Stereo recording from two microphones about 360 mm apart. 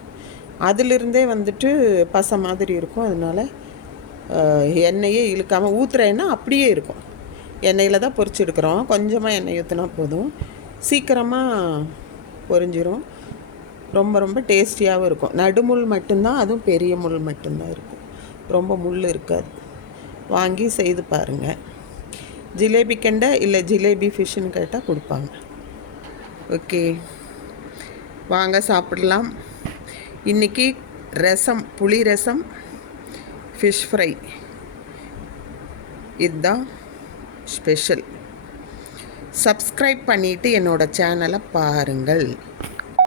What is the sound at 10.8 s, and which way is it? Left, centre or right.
Speech, right.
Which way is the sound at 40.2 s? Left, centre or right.
Right.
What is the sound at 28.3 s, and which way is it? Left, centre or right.
Speech, right.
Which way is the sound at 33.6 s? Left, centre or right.
Right.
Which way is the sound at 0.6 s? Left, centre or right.
Right.